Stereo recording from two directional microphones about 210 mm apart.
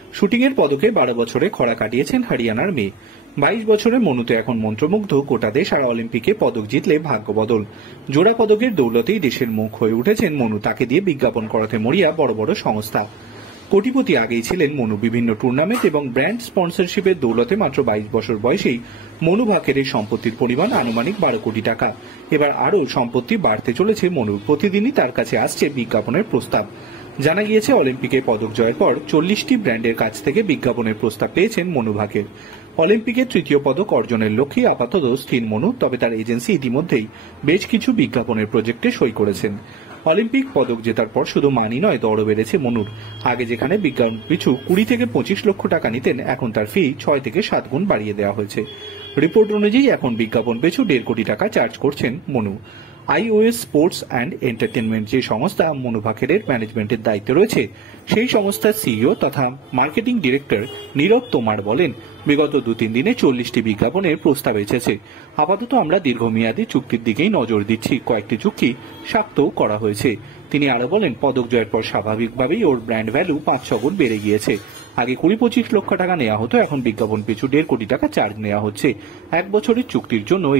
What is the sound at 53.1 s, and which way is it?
Speech, 45° right (ahead or behind).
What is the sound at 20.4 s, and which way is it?
Speech, 40° right (ahead or behind).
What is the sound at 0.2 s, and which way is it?
Speech, 45° right (ahead or behind).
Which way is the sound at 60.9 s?
45° right (ahead or behind).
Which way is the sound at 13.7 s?
40° right (ahead or behind).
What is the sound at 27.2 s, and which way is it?
Speech, 45° right (ahead or behind).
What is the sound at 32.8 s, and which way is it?
Speech, 45° right (ahead or behind).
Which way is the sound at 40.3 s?
40° right (ahead or behind).